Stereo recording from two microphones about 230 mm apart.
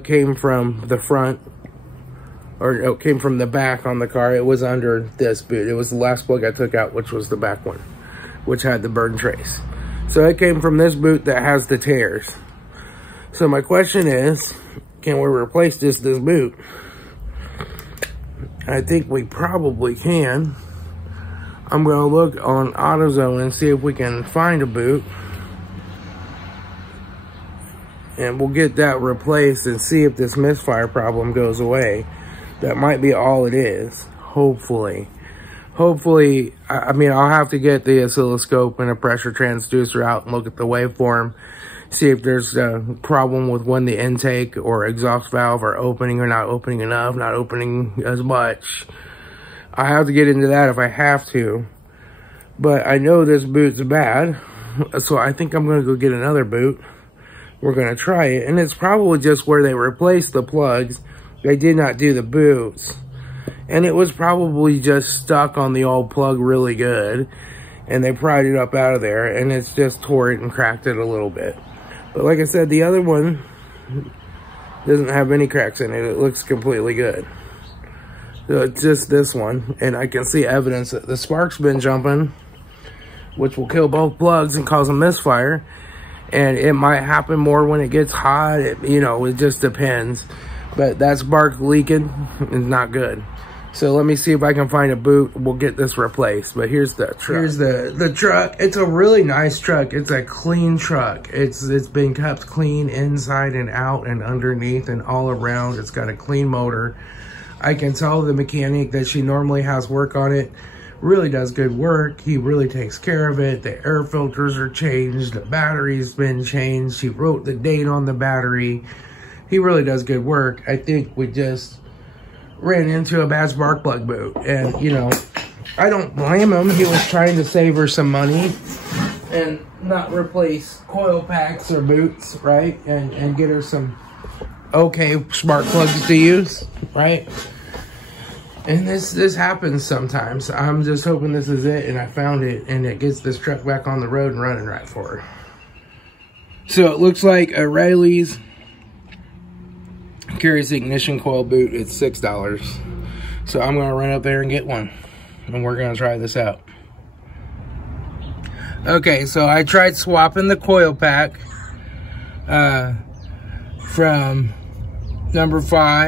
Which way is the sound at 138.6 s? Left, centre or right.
Centre.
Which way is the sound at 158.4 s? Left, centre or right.
Left.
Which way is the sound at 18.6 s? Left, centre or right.
Centre.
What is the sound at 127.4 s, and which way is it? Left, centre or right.
Speech, right.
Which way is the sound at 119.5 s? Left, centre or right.
Centre.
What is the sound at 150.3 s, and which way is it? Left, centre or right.
Speech, centre.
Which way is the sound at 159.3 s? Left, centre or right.
Centre.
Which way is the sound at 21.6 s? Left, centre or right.
Centre.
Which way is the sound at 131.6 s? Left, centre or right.
Right.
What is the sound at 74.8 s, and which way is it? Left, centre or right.
Speech, centre.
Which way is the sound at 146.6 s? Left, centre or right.
Centre.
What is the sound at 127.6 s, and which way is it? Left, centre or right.
Speech, centre.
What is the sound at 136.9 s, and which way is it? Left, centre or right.
Speech, left.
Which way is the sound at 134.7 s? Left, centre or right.
Centre.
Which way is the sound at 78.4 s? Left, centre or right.
Centre.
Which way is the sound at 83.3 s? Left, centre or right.
Centre.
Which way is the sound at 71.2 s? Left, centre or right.
Centre.